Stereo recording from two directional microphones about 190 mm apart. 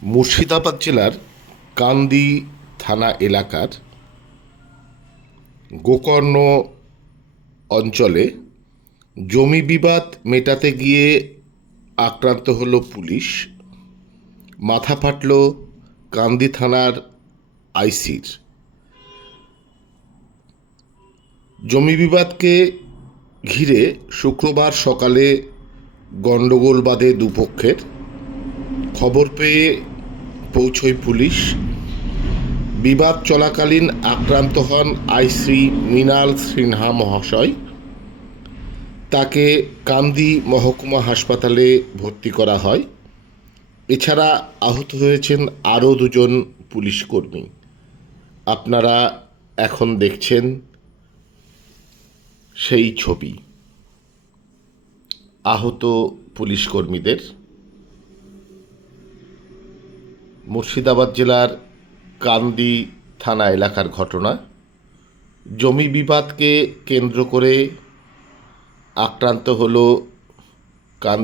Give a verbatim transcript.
মুর্শিদাবাদ জেলার কান্দি থানা এলাকার গোকর্ণ অঞ্চলে জমি বিবাদ মেটাতে গিয়ে আক্রান্ত হলো পুলিশ। মাথা ফাটল কান্দি থানার আইসির। জমি বিবাদকে ঘিরে শুক্রবার সকালে গণ্ডগোল বাধে দুপক্ষের। খবর পেয়ে পৌঁছয় পুলিশ। বিবাদ চলাকালীন আক্রান্ত হন আইসি মৃণাল সিনহা মহাশয়। তাকে কান্দি মহকুমা হাসপাতালে ভর্তি করা হয়। এছাড়া আহত হয়েছেন আরও দুজন পুলিশ কর্মী। আপনারা এখন দেখছেন সেই ছবি আহত পুলিশ কর্মীদের। মুর্শিদাবাদ জেলার কান্দি থানা এলাকার ঘটনা। জমি বিবাদকে কেন্দ্র করে আক্রান্ত হলো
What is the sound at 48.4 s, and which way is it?
Speech, 40° right (ahead or behind).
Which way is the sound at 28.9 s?
50° right (ahead or behind).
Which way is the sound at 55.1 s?
25° right (ahead or behind).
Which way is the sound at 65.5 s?
25° right (ahead or behind).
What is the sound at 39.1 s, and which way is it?
A man's voice, 50° right (ahead or behind).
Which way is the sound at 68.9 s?
30° right (ahead or behind).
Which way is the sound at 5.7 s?
50° right (ahead or behind).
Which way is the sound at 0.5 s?
60° right (ahead or behind).